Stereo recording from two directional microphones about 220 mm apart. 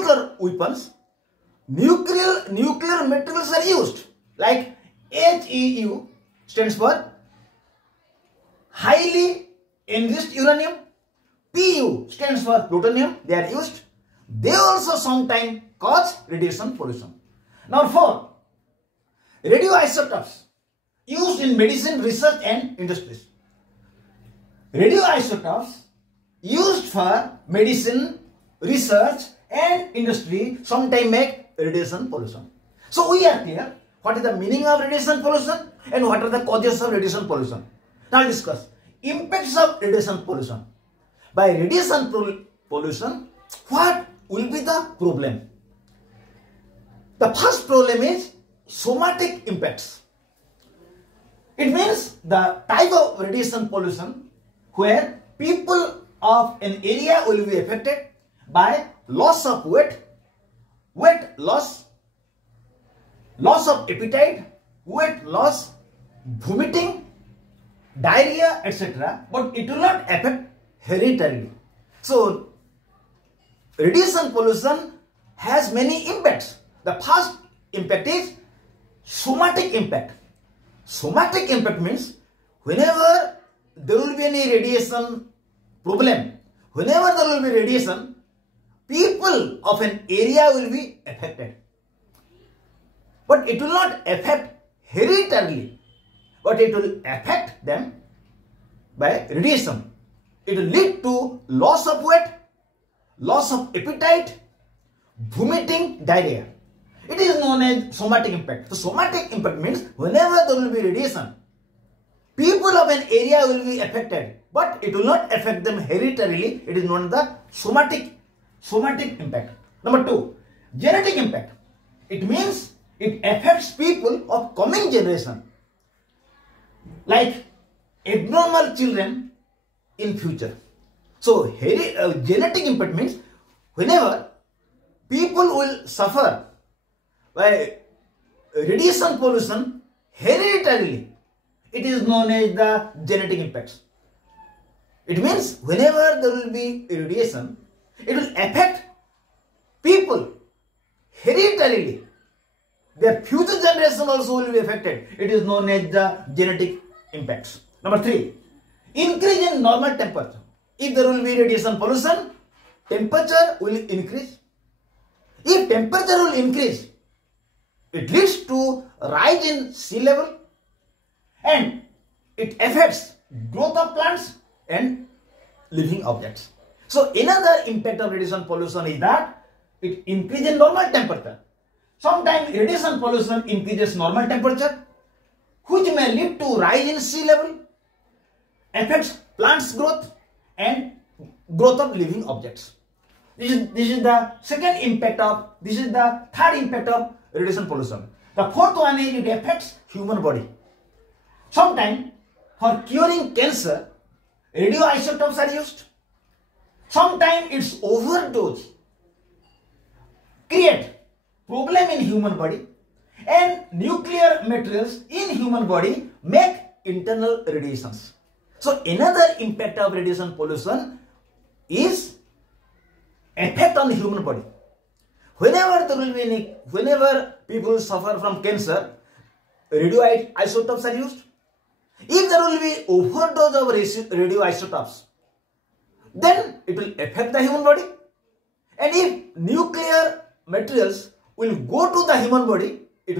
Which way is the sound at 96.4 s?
15° right (ahead or behind).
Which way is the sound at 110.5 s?
15° right (ahead or behind).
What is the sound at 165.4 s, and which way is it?
Speech, 15° right (ahead or behind).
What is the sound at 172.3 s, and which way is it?
Speech, 15° right (ahead or behind).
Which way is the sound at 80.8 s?
15° right (ahead or behind).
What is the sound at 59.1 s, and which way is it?
Speech, 15° right (ahead or behind).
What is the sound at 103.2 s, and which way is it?
Speech, 15° right (ahead or behind).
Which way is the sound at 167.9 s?
15° right (ahead or behind).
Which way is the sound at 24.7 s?
10° right (ahead or behind).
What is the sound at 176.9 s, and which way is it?
Speech, 15° right (ahead or behind).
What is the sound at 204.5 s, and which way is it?
A man's voice, 10° right (ahead or behind).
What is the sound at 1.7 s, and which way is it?
Speech, 15° right (ahead or behind).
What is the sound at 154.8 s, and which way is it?
Speech, 10° right (ahead or behind).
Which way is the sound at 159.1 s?
10° right (ahead or behind).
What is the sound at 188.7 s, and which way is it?
Speech, 10° right (ahead or behind).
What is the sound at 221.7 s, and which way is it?
Speech, 15° right (ahead or behind).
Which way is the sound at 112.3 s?
15° right (ahead or behind).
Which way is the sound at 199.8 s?
15° right (ahead or behind).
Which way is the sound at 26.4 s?
15° right (ahead or behind).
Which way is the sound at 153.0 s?
15° right (ahead or behind).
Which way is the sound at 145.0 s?
15° right (ahead or behind).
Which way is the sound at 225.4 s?
15° right (ahead or behind).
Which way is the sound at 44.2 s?
15° right (ahead or behind).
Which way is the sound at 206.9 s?
10° right (ahead or behind).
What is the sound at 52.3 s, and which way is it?
Speech, 15° right (ahead or behind).